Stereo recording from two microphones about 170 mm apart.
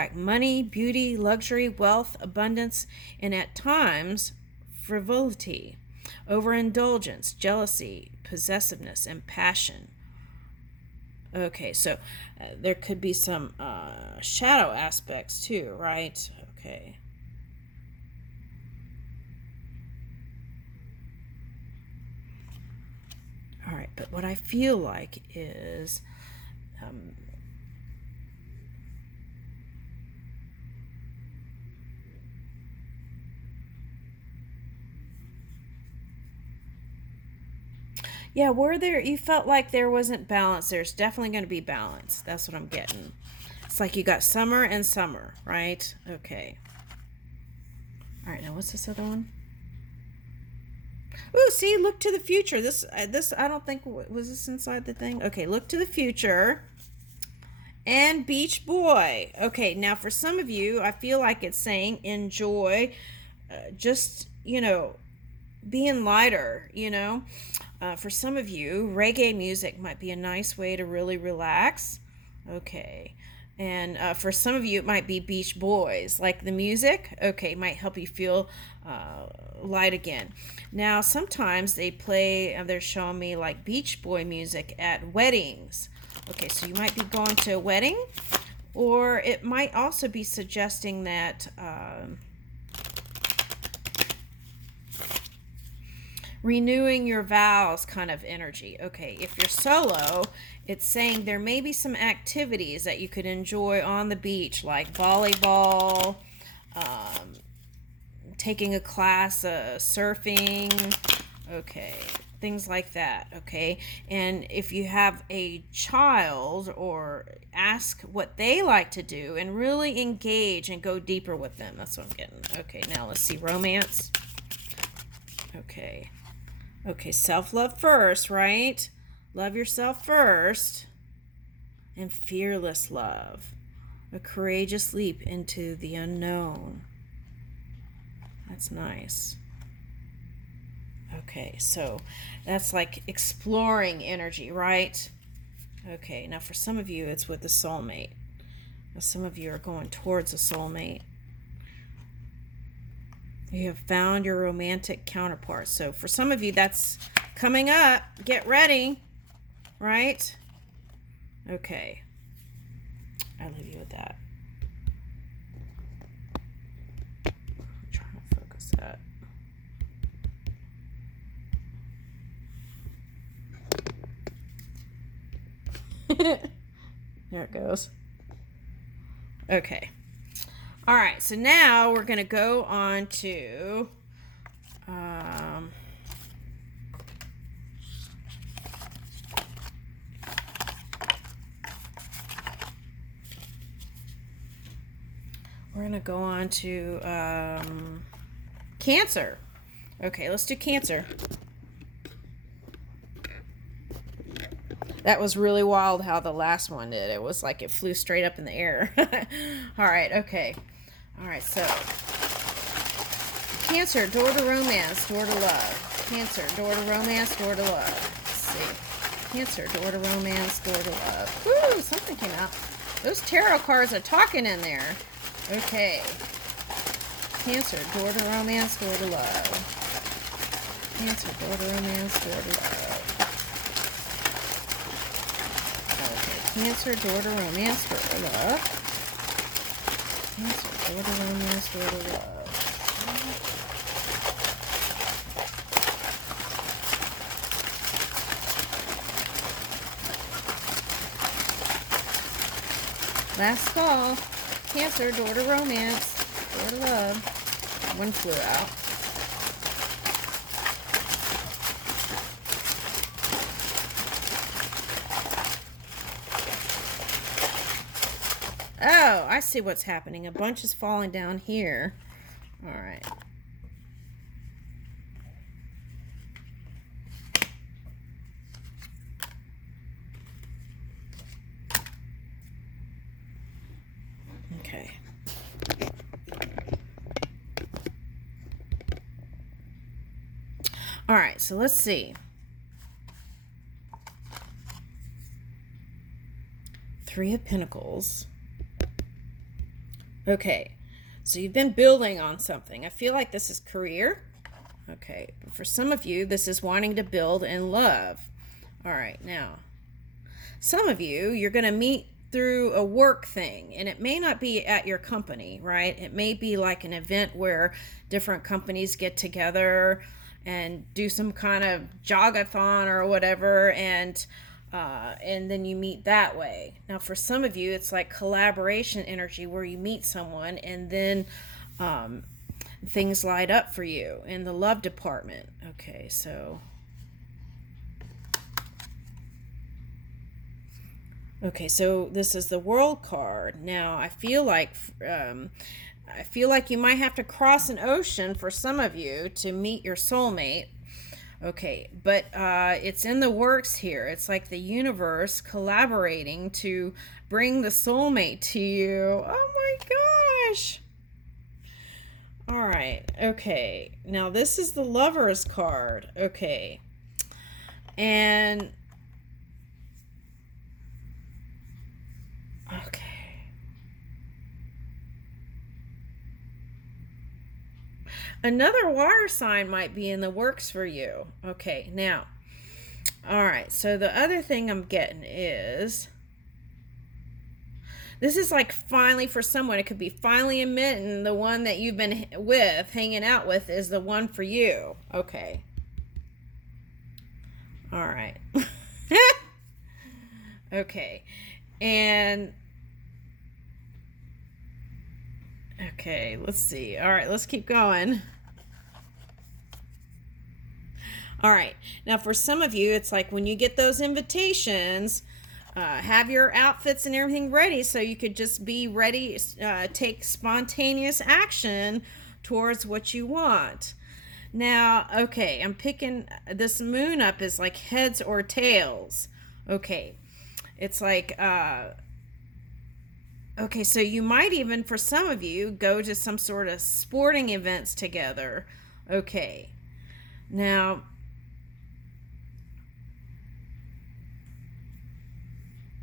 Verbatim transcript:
money, beauty, luxury, wealth, abundance, and at times frivolity, overindulgence, jealousy, possessiveness, and passion. Okay, so uh, there could be some uh, shadow aspects too, right? Okay. All right, but what I feel like is um, yeah, were there, you felt like there wasn't balance. There's definitely going to be balance. That's what I'm getting. It's like you got summer and summer, right? Okay. All right, now what's this other one? Ooh, see, look to the future. This, uh, this, I don't think, was this inside the thing? Okay, look to the future. And Beach Boy. Okay, now for some of you, I feel like it's saying enjoy, uh, just, you know, being lighter, you know. Uh, for some of you, reggae music might be a nice way to really relax. Okay. And uh, for some of you, it might be Beach Boys. Like the music, okay, might help you feel uh, light again. Now, sometimes they play, uh, they're showing me like Beach Boy music at weddings. Okay, so you might be going to a wedding. Or it might also be suggesting that... Um, renewing your vows kind of energy. Okay, if you're solo, it's saying there may be some activities that you could enjoy on the beach, like volleyball, um, taking a class, uh, surfing, okay, things like that, okay? And if you have a child, or ask what they like to do and really engage and go deeper with them. That's what I'm getting. Okay, now let's see romance. Okay. Okay, self-love first, right? Love yourself first. And fearless love. A courageous leap into the unknown. That's nice. Okay, so that's like exploring energy, right? Okay, now for some of you, it's with the soulmate. Now some of you are going towards a soulmate. You have found your romantic counterpart. So for some of you, that's coming up. Get ready, right? Okay. I'll leave you with that. I'm trying to focus that. There it goes. Okay. All right, so now we're going to go on to um, we're going to go on to um, Cancer. Okay, let's do Cancer. That was really wild how the last one did. It was like it flew straight up in the air. All right, okay. All right, so Cancer, door to romance, door to love. Cancer, door to romance, door to love. Let's see. Cancer, door to romance, door to love. Woo, something came out. Those tarot cards are talking in there. Okay. Cancer, door to romance, door to love. Cancer, door to romance, door to love. Okay, Cancer, door to romance, door to love. Cancer, door to romance, door to love. Last call. Cancer, door to romance, door to love. One flew out. Oh, I see what's happening. A bunch is falling down here. All right. Okay. All right, so let's see. Three of Pentacles. Okay, so you've been building on something. I feel like this is career. Okay, but for some of you, this is wanting to build in love. All right, now, some of you, you're going to meet through a work thing, and it may not be at your company, right? It may be like an event where different companies get together and do some kind of jogathon or whatever, and uh, and then you meet that way. Now, for some of you, it's like collaboration energy where you meet someone and then um, things light up for you in the love department. Okay, so... Okay, so this is the World card. Now, I feel like um, I feel like you might have to cross an ocean for some of you to meet your soulmate. Okay, but uh, it's in the works here. It's like the universe collaborating to bring the soulmate to you. Oh my gosh. All right, okay. Now, this is the Lovers card. Okay. And... Okay. Another water sign might be in the works for you. Okay, now. All right, so the other thing I'm getting is... This is like finally for someone. It could be finally admitting the one that you've been with, hanging out with, is the one for you. Okay. All right. Okay. And okay, let's see. All right, let's keep going. All right, now for some of you, it's like when you get those invitations, uh, have your outfits and everything ready so you could just be ready, uh, take spontaneous action towards what you want. Now, okay, I'm picking this moon up as like heads or tails. Okay. It's like, uh, okay, so you might even, for some of you, go to some sort of sporting events together. Okay. Now,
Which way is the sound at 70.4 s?
65° right (ahead or behind).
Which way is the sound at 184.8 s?
70° right (ahead or behind).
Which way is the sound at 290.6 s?
40° right (ahead or behind).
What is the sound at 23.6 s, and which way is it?
Speech, 60° right (ahead or behind).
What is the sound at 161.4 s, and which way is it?
Speech, 55° right (ahead or behind).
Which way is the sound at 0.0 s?
65° right (ahead or behind).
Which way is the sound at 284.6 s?
45° right (ahead or behind).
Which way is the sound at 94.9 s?
35° right (ahead or behind).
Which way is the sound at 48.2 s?
65° right (ahead or behind).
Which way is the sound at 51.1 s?
60° right (ahead or behind).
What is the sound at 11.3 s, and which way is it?
Speech, 65° right (ahead or behind).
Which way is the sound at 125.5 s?
65° right (ahead or behind).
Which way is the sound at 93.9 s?
40° right (ahead or behind).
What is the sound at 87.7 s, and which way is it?
Speech, 65° right (ahead or behind).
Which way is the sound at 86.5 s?
40° right (ahead or behind).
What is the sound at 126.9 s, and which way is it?
Speech, 50° right (ahead or behind).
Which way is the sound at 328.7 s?
60° right (ahead or behind).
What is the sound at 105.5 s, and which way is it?
Speech, 40° right (ahead or behind).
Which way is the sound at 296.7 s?
50° right (ahead or behind).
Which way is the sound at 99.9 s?
40° right (ahead or behind).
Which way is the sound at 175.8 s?
25° right (ahead or behind).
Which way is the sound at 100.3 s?
60° right (ahead or behind).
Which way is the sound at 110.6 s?
40° right (ahead or behind).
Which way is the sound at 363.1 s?
40° right (ahead or behind).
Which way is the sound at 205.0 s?
25° right (ahead or behind).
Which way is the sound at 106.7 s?
55° right (ahead or behind).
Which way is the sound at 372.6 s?
55° right (ahead or behind).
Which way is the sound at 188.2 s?
10° right (ahead or behind).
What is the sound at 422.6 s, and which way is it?
Speech, 55° right (ahead or behind).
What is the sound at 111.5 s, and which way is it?
Speech, 60° right (ahead or behind).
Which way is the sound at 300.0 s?
45° right (ahead or behind).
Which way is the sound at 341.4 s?
40° right (ahead or behind).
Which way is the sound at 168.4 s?
25° right (ahead or behind).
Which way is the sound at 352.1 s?
65° right (ahead or behind).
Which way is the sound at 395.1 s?
35° right (ahead or behind).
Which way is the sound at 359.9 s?
50° right (ahead or behind).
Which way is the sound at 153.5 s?
60° right (ahead or behind).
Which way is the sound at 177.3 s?
25° right (ahead or behind).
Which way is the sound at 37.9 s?
55° right (ahead or behind).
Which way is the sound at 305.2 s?
55° right (ahead or behind).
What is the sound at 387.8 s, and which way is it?
A woman's voice, 60° right (ahead or behind).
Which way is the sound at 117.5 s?
65° right (ahead or behind).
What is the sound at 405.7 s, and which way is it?
Speech, 60° right (ahead or behind).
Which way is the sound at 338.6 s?
15° right (ahead or behind).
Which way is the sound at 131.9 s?
55° right (ahead or behind).